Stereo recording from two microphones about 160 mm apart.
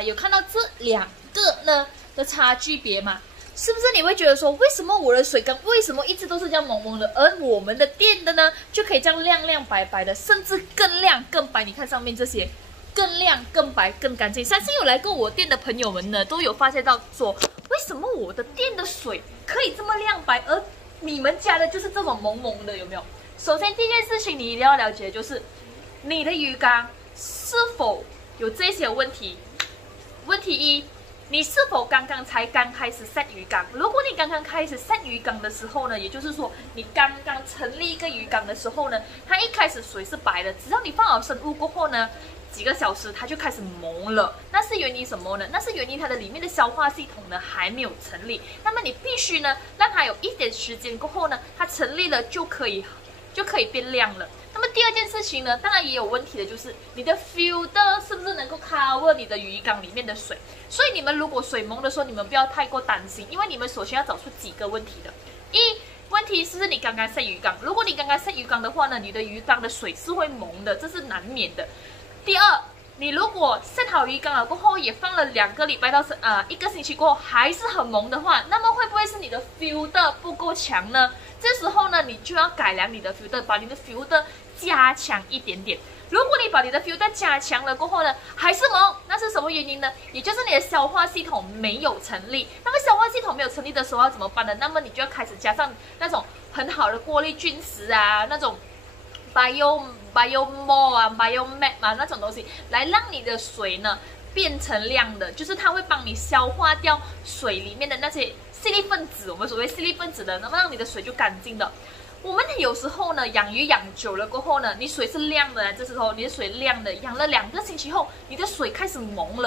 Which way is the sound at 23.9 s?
5° right (ahead or behind).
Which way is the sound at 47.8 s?
5° right (ahead or behind).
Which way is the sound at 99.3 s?
Centre (ahead or behind).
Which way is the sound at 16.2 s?
Centre (ahead or behind).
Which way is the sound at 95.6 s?
Centre (ahead or behind).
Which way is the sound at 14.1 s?
5° right (ahead or behind).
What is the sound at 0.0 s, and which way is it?
A woman's voice, 30° right (ahead or behind).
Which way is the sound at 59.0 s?
5° left (ahead or behind).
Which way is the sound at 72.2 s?
5° right (ahead or behind).